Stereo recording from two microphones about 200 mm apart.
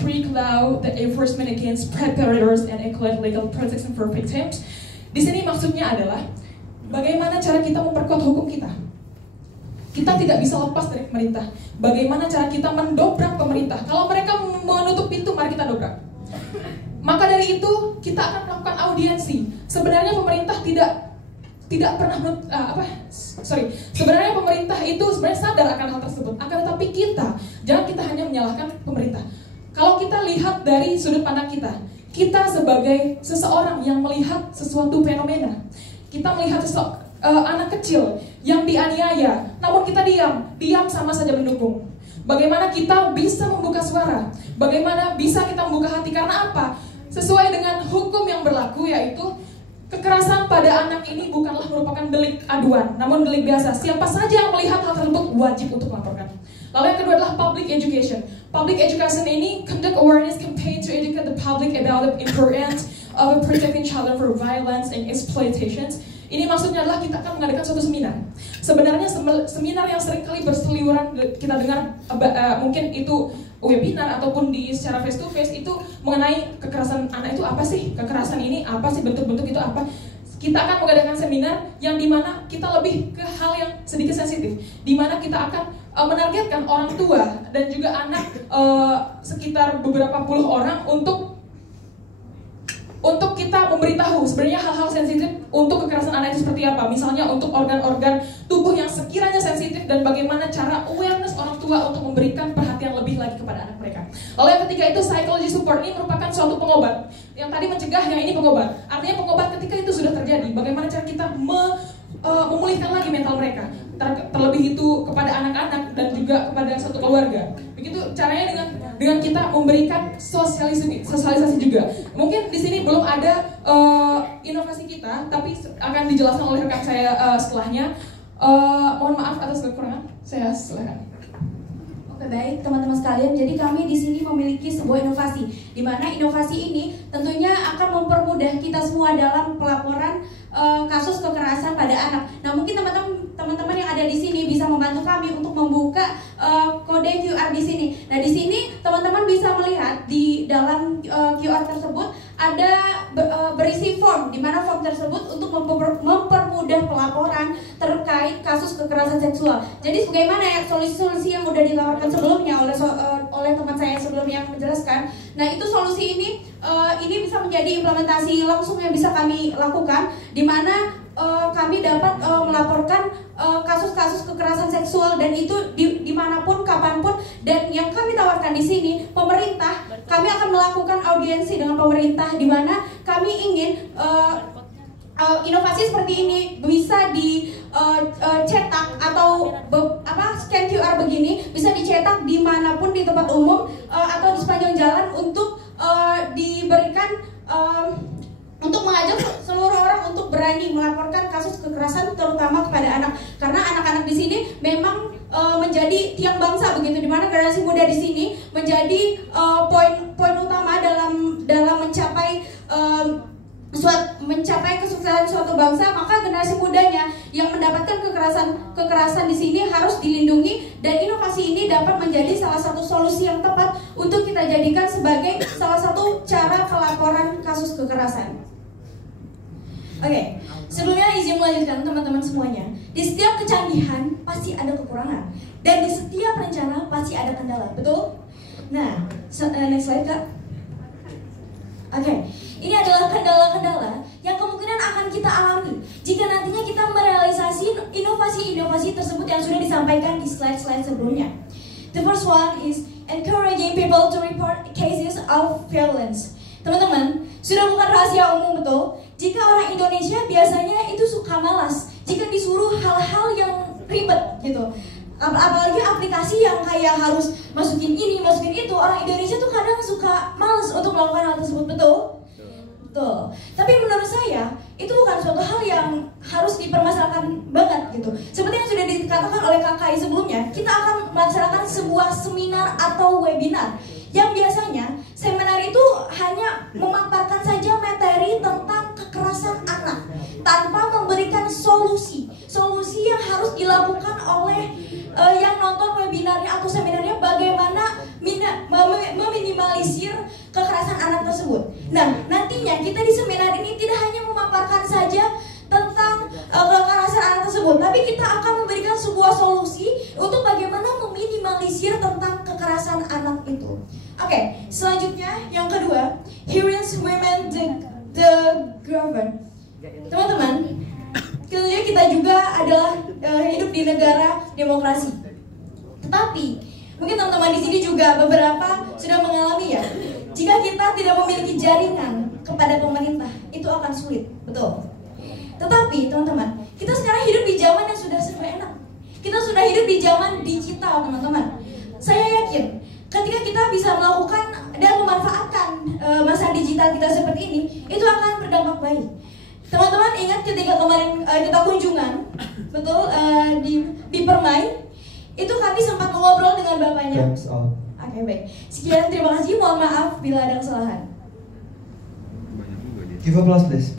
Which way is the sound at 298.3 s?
50° right (ahead or behind).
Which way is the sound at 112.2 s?
55° right (ahead or behind).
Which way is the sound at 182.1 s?
50° right (ahead or behind).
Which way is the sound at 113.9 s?
55° right (ahead or behind).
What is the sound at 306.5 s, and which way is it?
Female singing, 55° right (ahead or behind).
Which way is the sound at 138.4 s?
55° right (ahead or behind).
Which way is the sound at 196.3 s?
50° right (ahead or behind).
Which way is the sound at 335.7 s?
55° right (ahead or behind).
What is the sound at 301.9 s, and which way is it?
A woman's voice, 55° right (ahead or behind).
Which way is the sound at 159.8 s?
55° right (ahead or behind).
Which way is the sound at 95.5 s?
55° right (ahead or behind).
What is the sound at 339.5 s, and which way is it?
A woman's voice, 55° right (ahead or behind).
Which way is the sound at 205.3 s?
50° right (ahead or behind).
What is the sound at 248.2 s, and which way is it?
A woman's voice, 55° right (ahead or behind).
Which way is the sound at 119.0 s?
55° right (ahead or behind).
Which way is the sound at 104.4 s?
55° right (ahead or behind).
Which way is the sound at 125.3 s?
55° right (ahead or behind).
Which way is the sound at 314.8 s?
55° right (ahead or behind).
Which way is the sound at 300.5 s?
55° right (ahead or behind).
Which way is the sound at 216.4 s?
55° right (ahead or behind).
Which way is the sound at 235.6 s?
55° right (ahead or behind).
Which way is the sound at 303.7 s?
55° right (ahead or behind).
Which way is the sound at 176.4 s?
55° right (ahead or behind).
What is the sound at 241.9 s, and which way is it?
A woman's voice, 55° right (ahead or behind).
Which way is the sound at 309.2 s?
55° right (ahead or behind).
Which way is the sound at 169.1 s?
55° right (ahead or behind).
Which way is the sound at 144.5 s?
50° right (ahead or behind).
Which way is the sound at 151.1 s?
55° right (ahead or behind).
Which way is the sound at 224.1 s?
55° right (ahead or behind).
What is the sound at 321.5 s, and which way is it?
A woman's voice, 50° right (ahead or behind).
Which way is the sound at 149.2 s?
55° right (ahead or behind).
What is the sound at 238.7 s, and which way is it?
A woman's voice, 55° right (ahead or behind).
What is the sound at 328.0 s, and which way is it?
A woman's voice, 55° right (ahead or behind).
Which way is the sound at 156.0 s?
50° right (ahead or behind).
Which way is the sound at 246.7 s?
55° right (ahead or behind).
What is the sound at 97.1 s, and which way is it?
A woman's voice, 55° right (ahead or behind).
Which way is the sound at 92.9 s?
50° right (ahead or behind).